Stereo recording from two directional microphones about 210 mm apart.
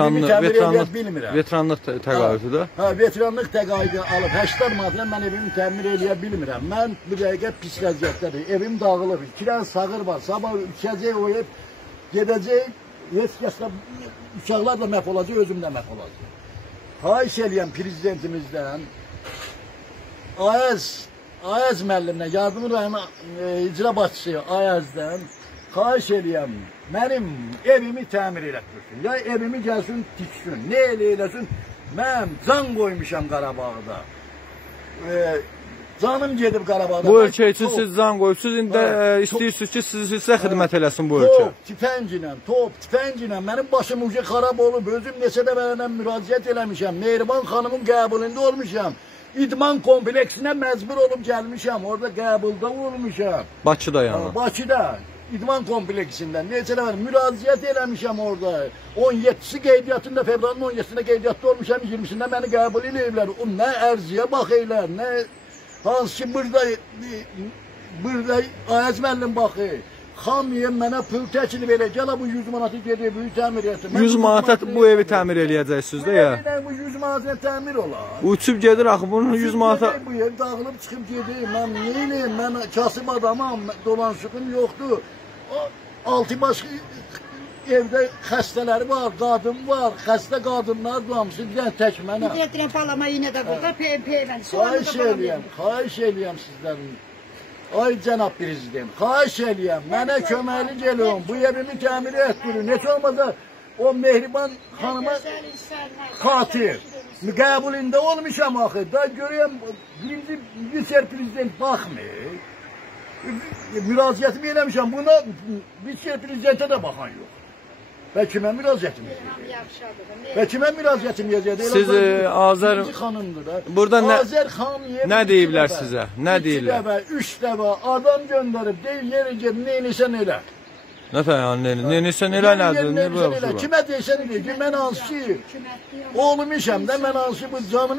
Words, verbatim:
Veteranlıq, veteranlıq təqaüdüdür. Hə, veteranlıq təqaüdü alıb səksən manatla mən evimi təmir eləyə bilmirəm. Mən bu dəqiqə pis vəziyyətdədir. Evim dağılıb. İki dənə sağır var. Sabah içəcək oyub, gedəcək. Heç kəslə uşaqlar da məhv olacaq, özüm də məhv olacaq. Xahiş eləyəm prezidentimizdən, Ayaz, Ayaz müəllimdən, Yardım rayonu icra başçısı Ayazdan xahiş eləyəm, mənim evimi təmir elətdirsin. Ya evimi gəlsin, tiksün, nə elə eləsin. Mən can qoymuşam Qarabağda. E, canım gedib Qarabağda. Bu ölkə üçün top, siz can qoyubsunuz, indi e, istəyirsiniz ki, siz sizə xidmət eləsin bu ölkə. Top, tüfənglə, top, tüfənglə. Mənim başım ucu xarab olub, özüm neçə dəfə müraciət eləmişəm. Mehriban xanımın qəbulunda olmuşam. İdman kompleksinə məcbur olub gəlmişəm, orada qəbulda olmuşam. Bakıda yəni. Bakıda. İdman kompleksindən neçə dəfə müraciət eləmişəm orada. on yeddisi qeydiyyatında, fevralın on yeddisində qeydiyyatda olmuşam, iyirmisində məni qəbul eləyiblər. O nə ərziyə baxırlar, nə hansı ki burada burada Ayaz müəllim baxır. Xamiyə mənə pul təklif elə, gələ bu yüz manatı gedib, bu təmir etsin. yüz manata bu evi təmir eləyəcəksiniz də ya. Bu yüz manatla təmir olar. Uçub gedir axı, bunun yüz manata... Bu ev dağılıb çıxıb gedir, mən neyim, mən kasıb adamam, dolanışığım yoxdur. Altı baş evdə xəstələri var, qadın var, xəstə qadınlar hamısı bir dənə tək mənə. Bir deyədirəm, balama yenə də burada peyvənd. Xahiş eləyəm, xahiş eləyəm sizlərin. Ay cənab prezident, xahiş eləyəm, mənə köməkli gəlin, bu evimi təmir etdirin. Heç olmasa o Mehriban xanıma xatir. Qəbulində olmuşam axı, da görəyəm, birinci vitse prezident baxmır. Müraciətimi eləmişəm, buna vitse prezidentə də baxan yox. Və kimə müraciətim edəcək? Və kimə müraciətim edəcək? Siz Azər xanımdır. Burada nə deyiblər sizə? Nə deyirlər? İki dəfə, üç dəfə adam göndərib, deyir, yeri ged, neynəsən elə. Nə fəyən, neynəsən elə nədir? Kimə deysən elə ki, mən hansı ki, olmuşam da, mən hansı ki, bu canımı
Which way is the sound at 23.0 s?
Centre (ahead or behind).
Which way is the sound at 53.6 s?
5° left (ahead or behind).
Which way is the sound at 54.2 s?
10° right (ahead or behind).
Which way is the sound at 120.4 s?
Centre (ahead or behind).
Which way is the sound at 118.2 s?
5° right (ahead or behind).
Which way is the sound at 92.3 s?
30° left (ahead or behind).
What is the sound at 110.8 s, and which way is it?
A man's voice, 10° right (ahead or behind).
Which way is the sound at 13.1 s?
30° right (ahead or behind).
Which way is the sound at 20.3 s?
Centre (ahead or behind).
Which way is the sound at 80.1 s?
15° right (ahead or behind).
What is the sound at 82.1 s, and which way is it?
Speech, 15° right (ahead or behind).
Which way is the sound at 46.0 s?
Centre (ahead or behind).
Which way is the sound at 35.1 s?
Centre (ahead or behind).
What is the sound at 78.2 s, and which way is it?
A man's voice, centre (ahead or behind).